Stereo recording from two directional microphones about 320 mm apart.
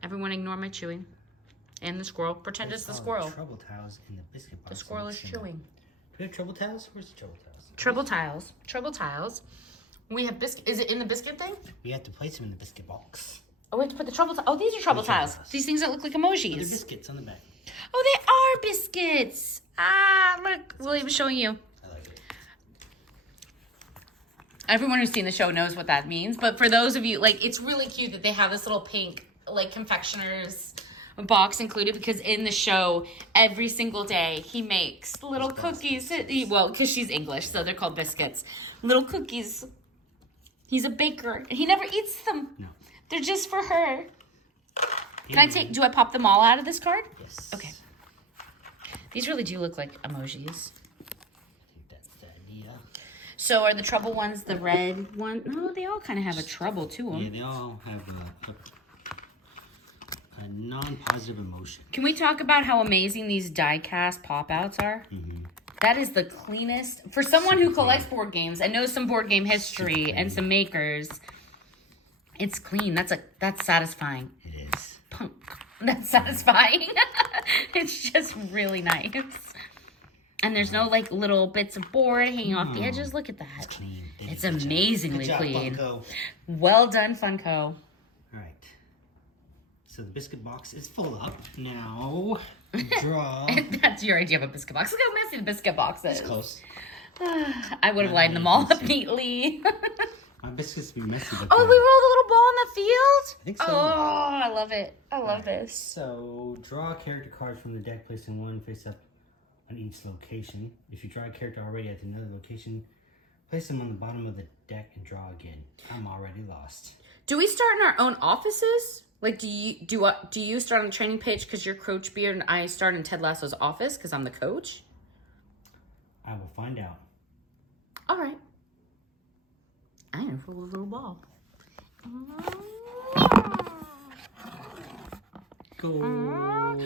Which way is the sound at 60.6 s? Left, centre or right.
Centre.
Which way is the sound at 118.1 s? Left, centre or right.
Right.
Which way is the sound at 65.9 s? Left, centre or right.
Left.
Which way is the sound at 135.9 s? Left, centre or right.
Centre.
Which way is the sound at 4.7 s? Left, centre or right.
Centre.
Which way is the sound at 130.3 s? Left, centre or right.
Centre.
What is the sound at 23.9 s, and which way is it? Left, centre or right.
A woman's voice, centre.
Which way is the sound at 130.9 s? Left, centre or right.
Centre.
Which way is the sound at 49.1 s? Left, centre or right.
Centre.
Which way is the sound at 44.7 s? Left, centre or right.
Left.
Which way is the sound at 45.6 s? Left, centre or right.
Centre.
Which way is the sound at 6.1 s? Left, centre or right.
Left.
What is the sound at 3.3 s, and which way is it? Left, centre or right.
Speech, left.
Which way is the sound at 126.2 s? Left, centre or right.
Left.